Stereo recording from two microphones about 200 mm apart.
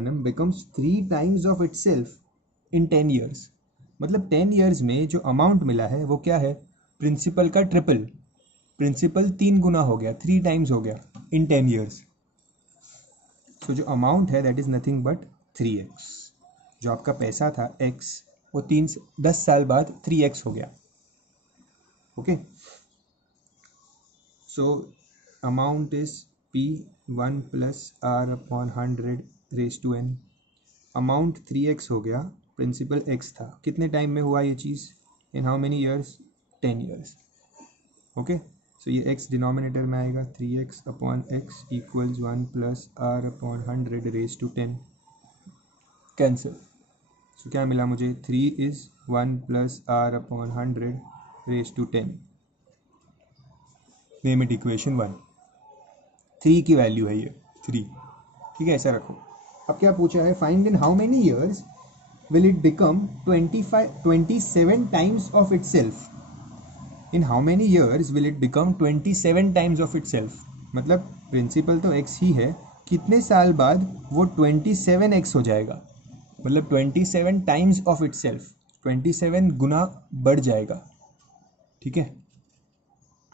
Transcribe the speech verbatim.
becomes three times of itself in ten years. मतलब ten years में जो amount मिला है वो क्या है, प्रिंसिपल का ट्रिपल. प्रिंसिपल तीन गुना हो गया, थ्री टाइम्स हो गया इन टेन ईयर्स. सो जो अमाउंट है that is nothing but three x. जो आपका पैसा था x वो तीन दस साल बाद थ्री एक्स हो गया. Okay, so amount is p one plus are upon hundred raise to n. Amount three x हो गया, प्रिंसिपल x था. कितने टाइम में हुआ ये चीज़, in how many years, ten years. Okay, सो ये x डिनोमिनेटर में आएगा, three x upon x equals one plus are upon hundred raise to ten. Cancel. सो क्या मिला मुझे, three is one plus are upon hundred raise to ten. Name it equation one. Three की value है ये, three. ठीक है, ऐसा रखो. अब क्या पूछा है, find in how many years will it become twenty-five, twenty-seven times of itself. In how many years will it become twenty-seven times of itself. मतलब प्रिंसिपल तो x ही है, कितने साल बाद वो twenty-seven x हो जाएगा. मतलब twenty-seven times of itself, twenty-seven गुना बढ़ जाएगा. ठीक है.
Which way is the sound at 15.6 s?
55° right (ahead or behind).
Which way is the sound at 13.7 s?
60° right (ahead or behind).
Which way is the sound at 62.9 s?
60° right (ahead or behind).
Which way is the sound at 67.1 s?
55° right (ahead or behind).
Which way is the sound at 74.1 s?
55° right (ahead or behind).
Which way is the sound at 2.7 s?
50° right (ahead or behind).